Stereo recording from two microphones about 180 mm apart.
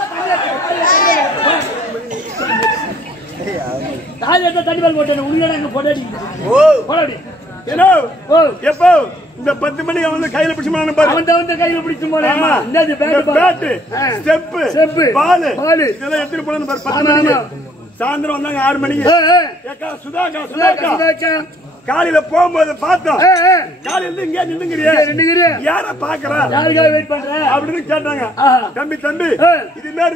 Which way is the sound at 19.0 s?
25° left (ahead or behind).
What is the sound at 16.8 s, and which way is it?
A man's voice, 20° left (ahead or behind).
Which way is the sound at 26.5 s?
20° left (ahead or behind).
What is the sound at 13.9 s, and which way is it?
A man's voice, 20° left (ahead or behind).